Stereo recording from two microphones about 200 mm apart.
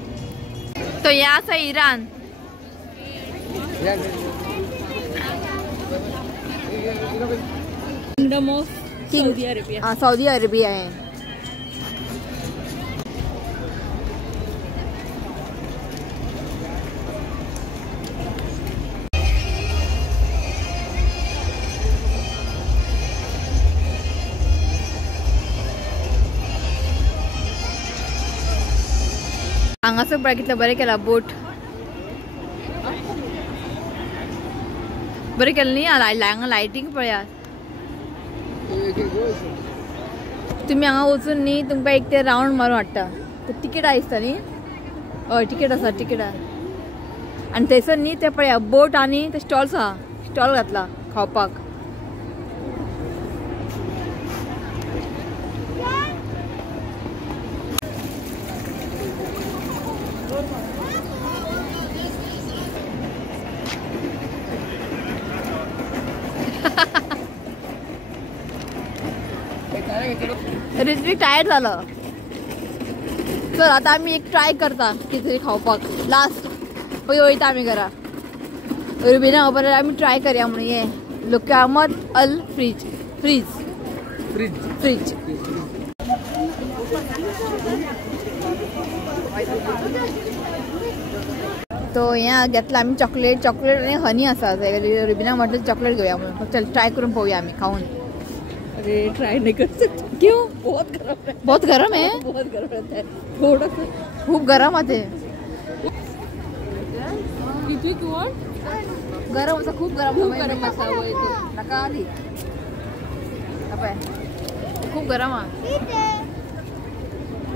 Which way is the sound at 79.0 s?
20° left (ahead or behind).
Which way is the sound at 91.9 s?
15° left (ahead or behind).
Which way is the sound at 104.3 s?
15° left (ahead or behind).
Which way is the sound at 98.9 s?
45° left (ahead or behind).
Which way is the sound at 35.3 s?
5° left (ahead or behind).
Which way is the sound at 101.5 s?
25° left (ahead or behind).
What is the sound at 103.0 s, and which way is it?
Speech, 45° left (ahead or behind).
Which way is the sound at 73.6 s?
15° left (ahead or behind).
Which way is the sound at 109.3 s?
15° left (ahead or behind).